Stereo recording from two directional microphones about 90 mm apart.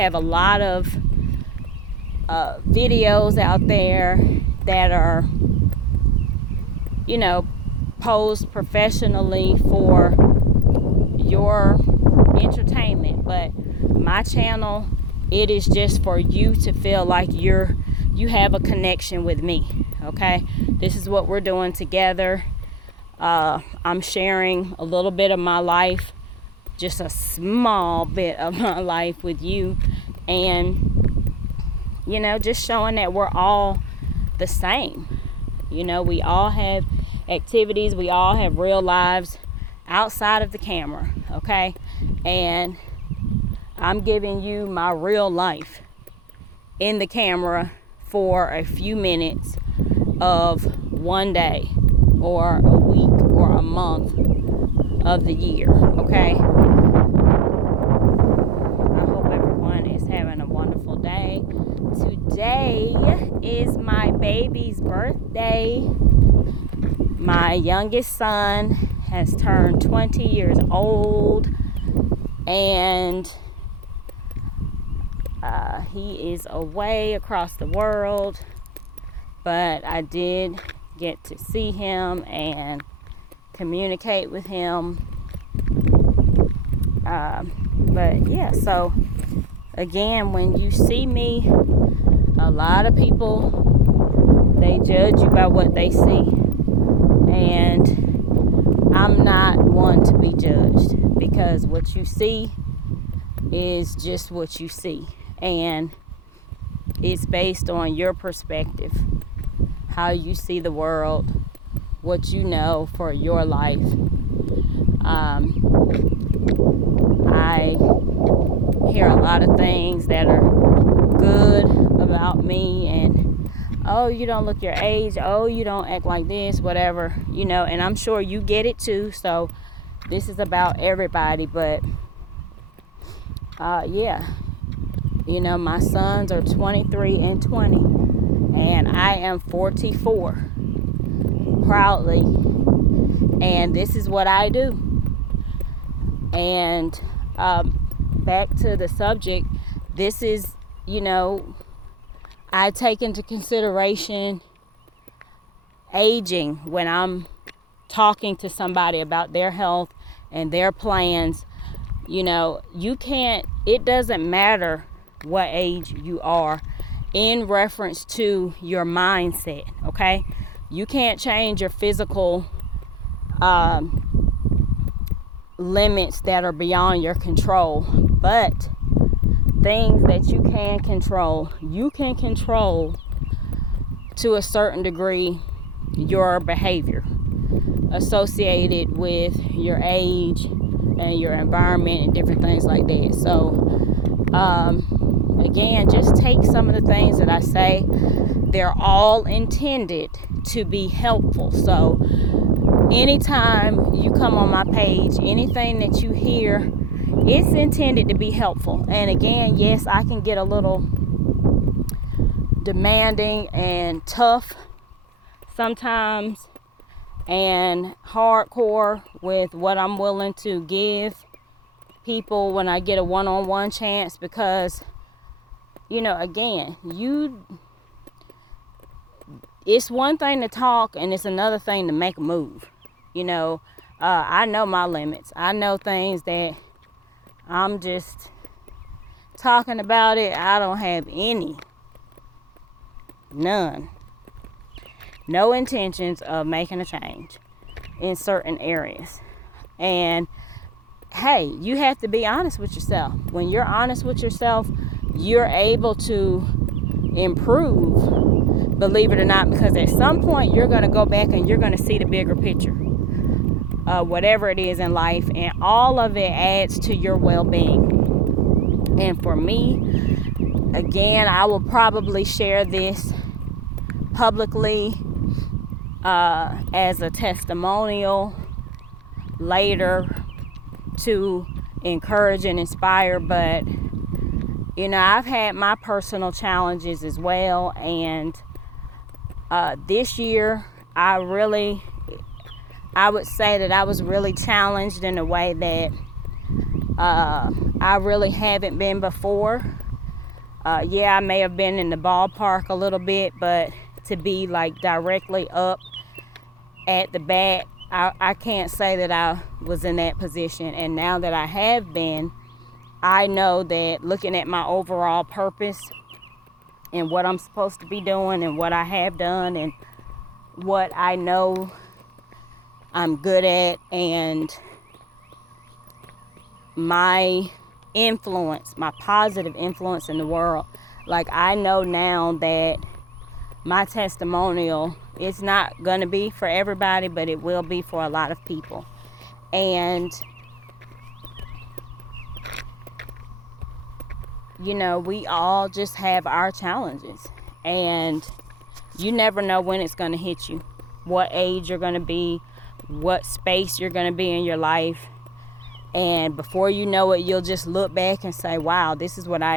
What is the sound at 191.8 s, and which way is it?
Speech, 50° left (ahead or behind).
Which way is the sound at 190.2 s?
70° left (ahead or behind).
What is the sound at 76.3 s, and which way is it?
Speech, 25° left (ahead or behind).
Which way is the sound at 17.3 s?
40° left (ahead or behind).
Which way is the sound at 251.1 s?
35° left (ahead or behind).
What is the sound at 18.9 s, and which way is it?
Speech, 45° left (ahead or behind).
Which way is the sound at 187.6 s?
50° left (ahead or behind).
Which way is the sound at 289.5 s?
30° left (ahead or behind).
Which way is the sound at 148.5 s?
40° left (ahead or behind).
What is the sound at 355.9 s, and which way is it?
Speech, 40° left (ahead or behind).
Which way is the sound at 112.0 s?
45° left (ahead or behind).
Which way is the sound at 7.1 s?
45° left (ahead or behind).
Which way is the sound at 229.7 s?
50° left (ahead or behind).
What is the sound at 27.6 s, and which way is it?
Speech, 15° left (ahead or behind).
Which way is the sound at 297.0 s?
45° left (ahead or behind).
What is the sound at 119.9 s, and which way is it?
Speech, 30° left (ahead or behind).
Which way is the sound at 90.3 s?
40° left (ahead or behind).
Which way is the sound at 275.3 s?
50° left (ahead or behind).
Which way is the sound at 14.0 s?
30° left (ahead or behind).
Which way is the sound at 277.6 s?
35° left (ahead or behind).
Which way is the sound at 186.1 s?
25° left (ahead or behind).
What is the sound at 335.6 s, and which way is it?
Speech, 20° left (ahead or behind).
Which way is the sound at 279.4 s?
25° left (ahead or behind).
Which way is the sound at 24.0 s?
40° left (ahead or behind).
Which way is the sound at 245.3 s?
30° left (ahead or behind).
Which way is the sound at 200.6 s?
45° left (ahead or behind).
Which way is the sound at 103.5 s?
40° left (ahead or behind).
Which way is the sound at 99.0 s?
45° left (ahead or behind).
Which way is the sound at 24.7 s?
65° left (ahead or behind).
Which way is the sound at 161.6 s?
70° left (ahead or behind).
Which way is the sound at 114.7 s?
60° left (ahead or behind).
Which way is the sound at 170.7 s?
45° left (ahead or behind).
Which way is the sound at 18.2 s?
65° left (ahead or behind).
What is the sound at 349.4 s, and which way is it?
Speech, 20° left (ahead or behind).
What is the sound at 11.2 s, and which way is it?
Speech, 45° left (ahead or behind).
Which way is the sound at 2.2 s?
40° left (ahead or behind).